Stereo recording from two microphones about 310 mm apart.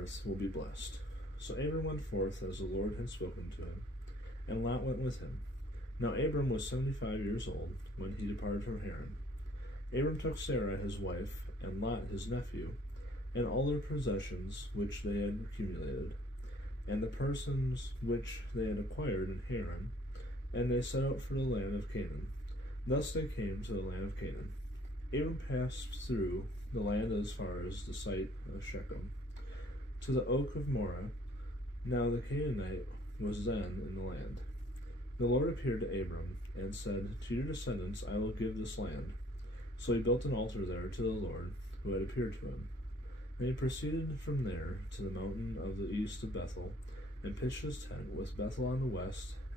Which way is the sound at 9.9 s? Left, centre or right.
Left.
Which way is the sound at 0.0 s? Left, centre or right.
Left.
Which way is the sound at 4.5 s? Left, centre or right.
Left.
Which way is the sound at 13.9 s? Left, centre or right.
Left.